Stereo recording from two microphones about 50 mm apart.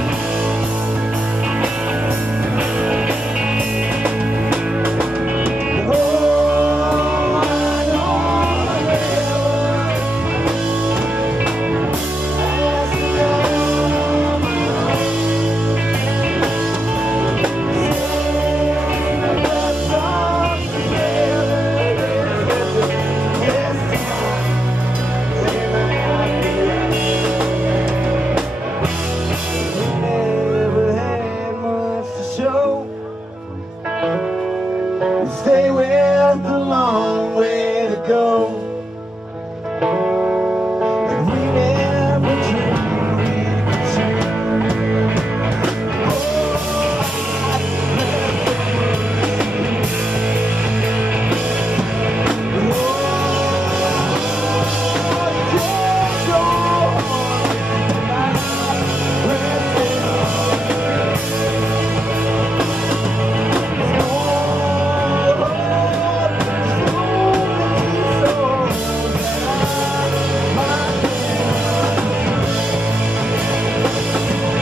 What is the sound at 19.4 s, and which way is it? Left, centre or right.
Music, centre.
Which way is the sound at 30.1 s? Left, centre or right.
Centre.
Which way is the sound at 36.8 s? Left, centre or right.
Centre.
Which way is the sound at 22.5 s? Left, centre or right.
Right.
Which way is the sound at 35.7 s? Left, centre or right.
Centre.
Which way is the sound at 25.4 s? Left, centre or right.
Right.